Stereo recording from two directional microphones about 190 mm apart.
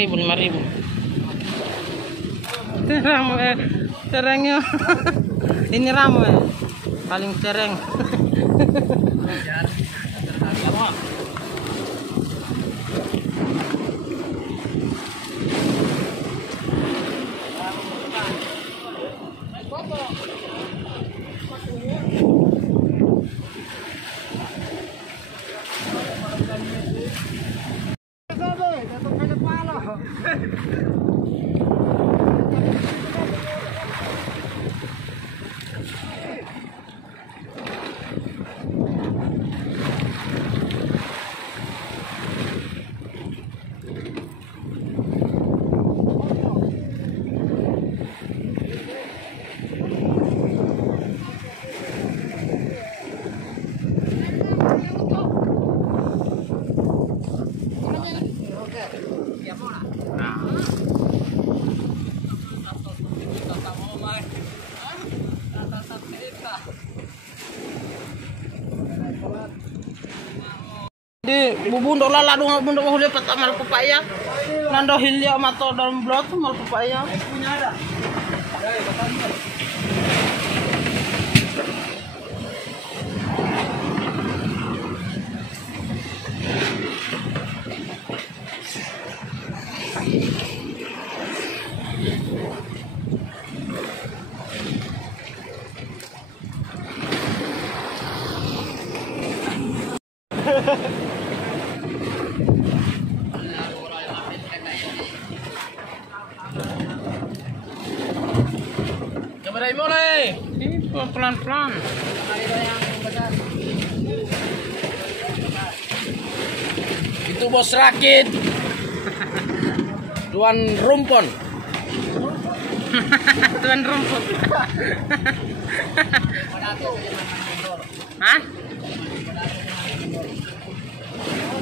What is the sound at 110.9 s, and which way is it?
Speech, centre (ahead or behind).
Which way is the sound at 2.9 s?
10° left (ahead or behind).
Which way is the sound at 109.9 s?
35° left (ahead or behind).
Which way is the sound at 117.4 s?
65° left (ahead or behind).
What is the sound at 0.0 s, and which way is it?
Speech, 5° left (ahead or behind).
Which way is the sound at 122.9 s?
5° left (ahead or behind).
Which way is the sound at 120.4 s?
65° left (ahead or behind).